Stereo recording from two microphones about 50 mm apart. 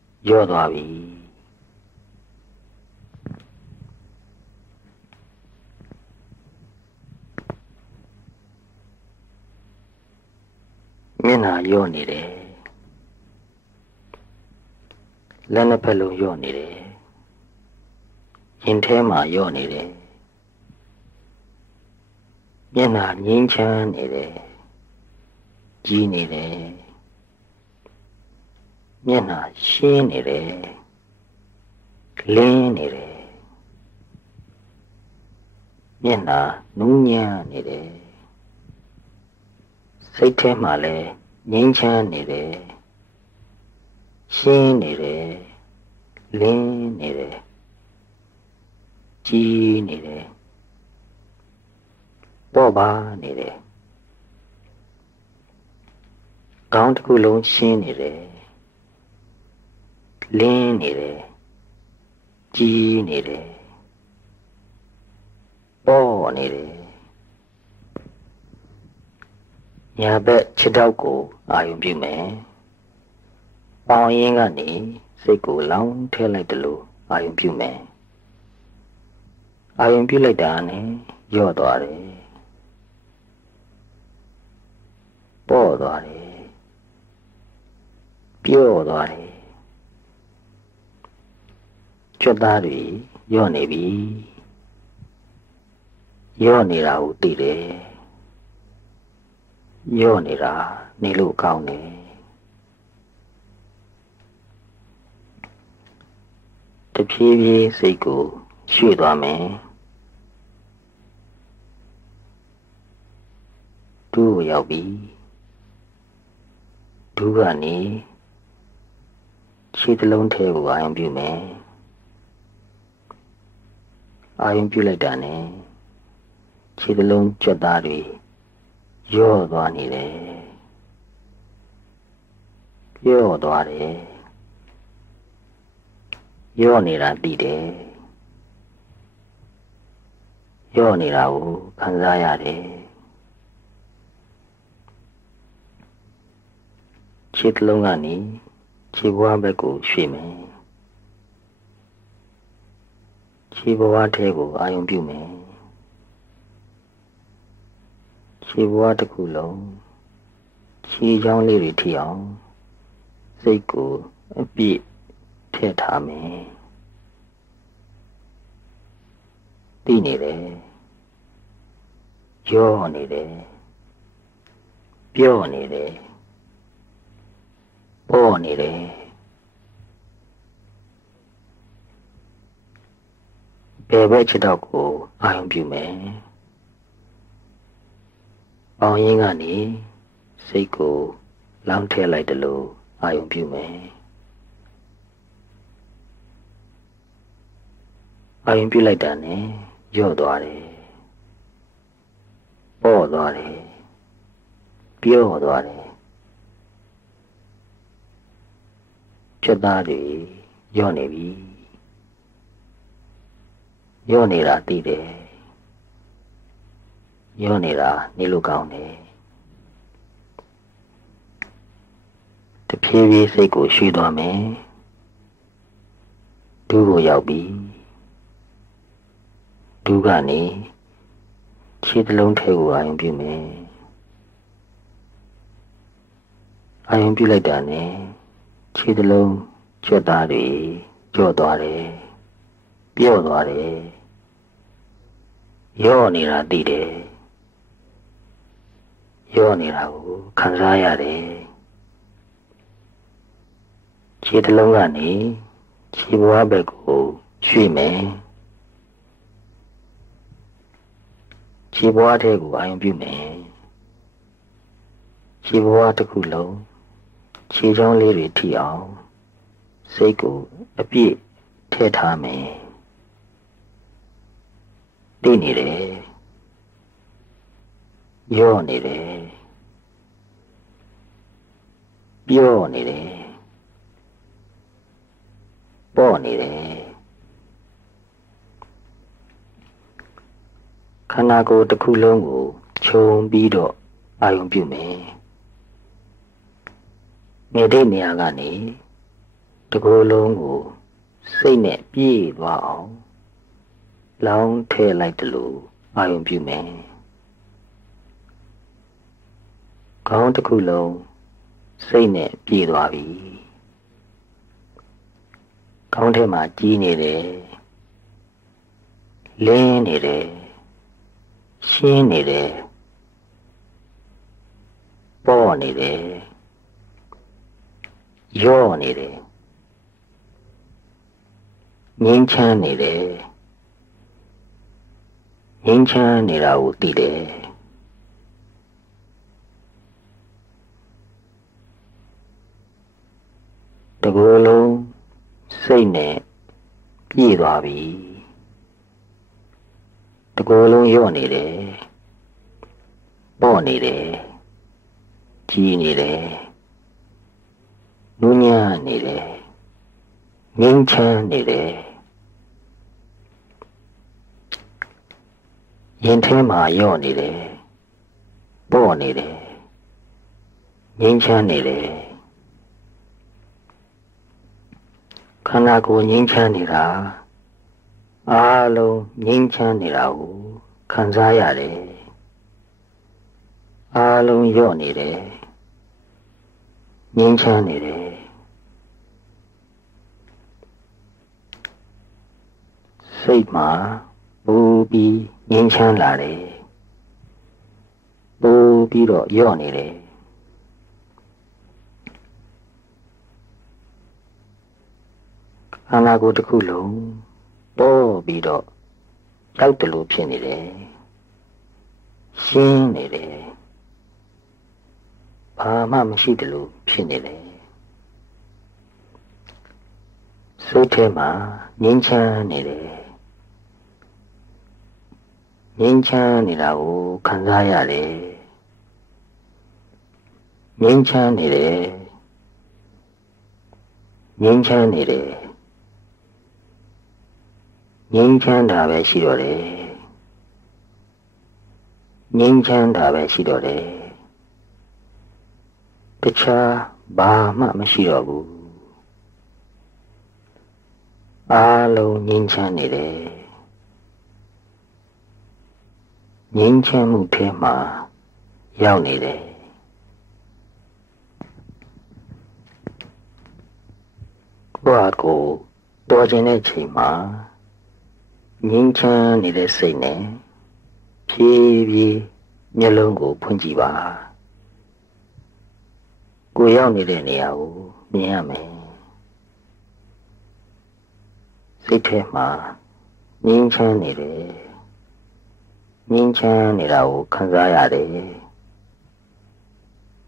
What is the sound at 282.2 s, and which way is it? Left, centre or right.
Speech, left.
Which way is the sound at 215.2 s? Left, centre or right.
Left.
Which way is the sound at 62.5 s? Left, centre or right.
Left.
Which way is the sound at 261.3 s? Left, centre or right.
Left.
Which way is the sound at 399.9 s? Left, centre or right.
Left.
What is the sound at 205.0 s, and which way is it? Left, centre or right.
Speech, left.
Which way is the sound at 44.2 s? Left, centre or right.
Left.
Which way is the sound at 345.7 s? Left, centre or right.
Left.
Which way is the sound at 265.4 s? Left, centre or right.
Left.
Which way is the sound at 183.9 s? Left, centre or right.
Left.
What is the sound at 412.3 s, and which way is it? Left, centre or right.
Speech, left.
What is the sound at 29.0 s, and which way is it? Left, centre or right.
Speech, left.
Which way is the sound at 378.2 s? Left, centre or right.
Left.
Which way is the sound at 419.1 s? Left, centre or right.
Left.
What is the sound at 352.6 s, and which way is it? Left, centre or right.
Music, left.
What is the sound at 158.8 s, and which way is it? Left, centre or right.
Speech, left.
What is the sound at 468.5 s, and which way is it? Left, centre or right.
Speech, left.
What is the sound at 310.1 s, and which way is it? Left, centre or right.
Speech, left.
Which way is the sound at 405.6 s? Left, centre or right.
Left.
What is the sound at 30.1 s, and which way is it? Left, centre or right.
Speech, left.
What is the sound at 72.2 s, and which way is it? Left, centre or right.
Speech, left.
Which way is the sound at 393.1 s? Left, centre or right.
Left.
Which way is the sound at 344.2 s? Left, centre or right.
Left.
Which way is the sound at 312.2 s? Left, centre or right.
Left.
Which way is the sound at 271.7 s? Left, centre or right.
Left.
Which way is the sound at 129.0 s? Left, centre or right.
Left.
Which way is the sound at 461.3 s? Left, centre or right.
Left.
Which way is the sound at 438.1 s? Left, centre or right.
Left.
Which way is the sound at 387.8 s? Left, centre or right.
Left.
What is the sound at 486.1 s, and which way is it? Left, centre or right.
Speech, left.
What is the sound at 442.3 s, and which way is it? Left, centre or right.
Speech, left.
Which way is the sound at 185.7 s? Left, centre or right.
Left.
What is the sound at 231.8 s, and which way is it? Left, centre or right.
Speech, left.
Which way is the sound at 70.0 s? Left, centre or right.
Left.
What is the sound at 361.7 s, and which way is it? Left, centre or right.
Throat clearing, left.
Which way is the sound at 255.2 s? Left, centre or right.
Left.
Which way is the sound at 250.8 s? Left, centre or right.
Left.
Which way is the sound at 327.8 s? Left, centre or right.
Left.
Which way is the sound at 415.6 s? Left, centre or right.
Left.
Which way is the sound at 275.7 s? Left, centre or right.
Left.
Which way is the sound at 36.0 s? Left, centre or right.
Left.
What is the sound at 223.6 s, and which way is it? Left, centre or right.
Speech, left.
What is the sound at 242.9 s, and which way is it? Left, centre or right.
A man's voice, left.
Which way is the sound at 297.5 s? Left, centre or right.
Left.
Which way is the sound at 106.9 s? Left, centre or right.
Left.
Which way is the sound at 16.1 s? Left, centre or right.
Left.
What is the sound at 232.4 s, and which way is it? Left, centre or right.
Speech, left.